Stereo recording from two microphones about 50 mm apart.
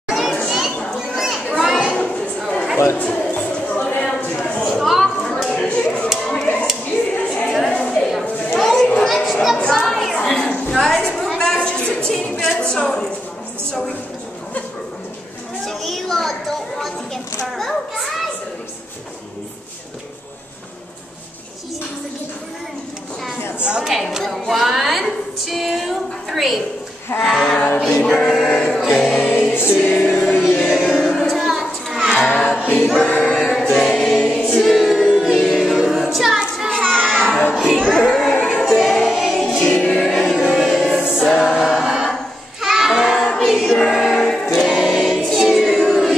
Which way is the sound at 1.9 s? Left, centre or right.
Left.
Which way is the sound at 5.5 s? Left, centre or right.
Left.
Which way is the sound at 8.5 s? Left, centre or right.
Centre.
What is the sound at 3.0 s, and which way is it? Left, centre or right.
Speech, left.